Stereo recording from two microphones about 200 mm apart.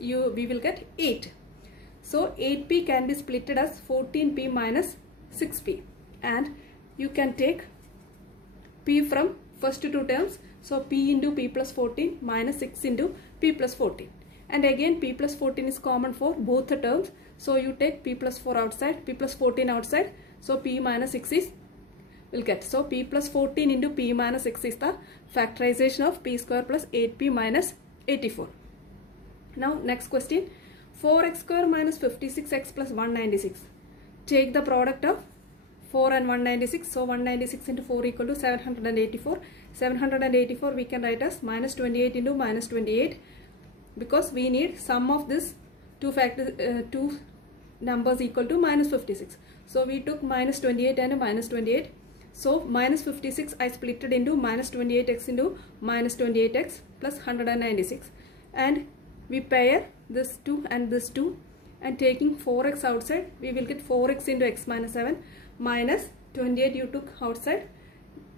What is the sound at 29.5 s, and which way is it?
A woman's voice, 55° left (ahead or behind).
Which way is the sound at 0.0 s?
55° left (ahead or behind).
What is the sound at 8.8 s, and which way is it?
A woman's voice, 50° left (ahead or behind).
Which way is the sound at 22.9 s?
55° left (ahead or behind).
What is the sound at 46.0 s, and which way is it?
A woman's voice, 55° left (ahead or behind).